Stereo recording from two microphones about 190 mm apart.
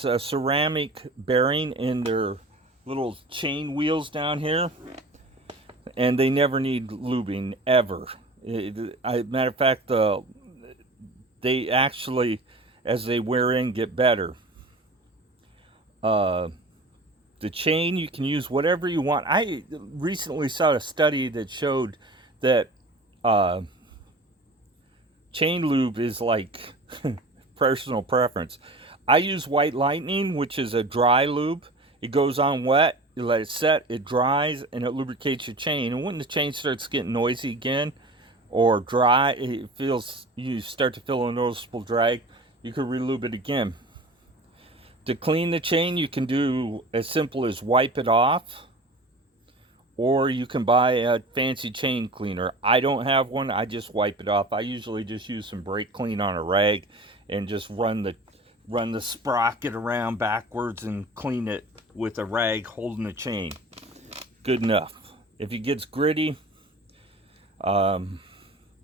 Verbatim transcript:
a ceramic bearing in their little chain wheels down here, and they never need lubing ever. It, I, matter of fact, uh, they actually, as they wear in, get better. Uh, the chain, you can use whatever you want. I recently saw a study that showed that uh, chain lube is like personal preference. I use White Lightning, which is a dry lube. It goes on wet, you let it set, it dries, and it lubricates your chain. And when the chain starts getting noisy again, or dry, it feels, you start to feel a noticeable drag, you can relube it again. To clean the chain, you can do as simple as wipe it off, or you can buy a fancy chain cleaner. I don't have one, I just wipe it off. I usually just use some brake clean on a rag and just run the run the sprocket around backwards and clean it with a rag holding the chain. Good enough. If it gets gritty, um,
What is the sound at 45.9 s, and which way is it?
Speech, 25° right (ahead or behind).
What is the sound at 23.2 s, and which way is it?
Speech, 30° right (ahead or behind).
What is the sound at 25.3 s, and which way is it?
Speech, 30° right (ahead or behind).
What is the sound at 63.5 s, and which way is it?
Speech, 35° right (ahead or behind).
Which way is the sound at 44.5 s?
30° right (ahead or behind).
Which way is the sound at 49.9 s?
25° right (ahead or behind).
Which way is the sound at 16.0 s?
30° right (ahead or behind).